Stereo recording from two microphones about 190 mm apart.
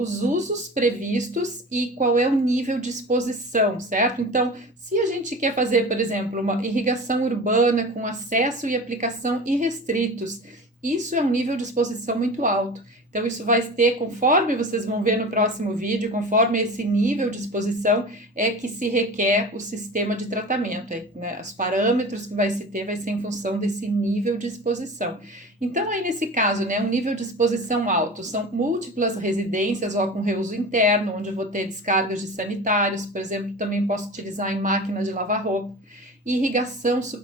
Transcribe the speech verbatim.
os usos previstos e qual é o nível de exposição, certo? Então, se a gente quer fazer, por exemplo, uma irrigação urbana com acesso e aplicação irrestritos, isso é um nível de exposição muito alto. Então, isso vai ter, conforme vocês vão ver no próximo vídeo, conforme esse nível de exposição é que se requer o sistema de tratamento, né? Os parâmetros que vai se ter vai ser em função desse nível de exposição. Então, aí nesse caso, né, um nível de exposição alto são múltiplas residências ou com reuso interno, onde eu vou ter descargas de sanitários, por exemplo, também posso utilizar em máquina de lavar roupa, irrigação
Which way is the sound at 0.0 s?
40° right (ahead or behind).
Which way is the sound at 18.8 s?
40° right (ahead or behind).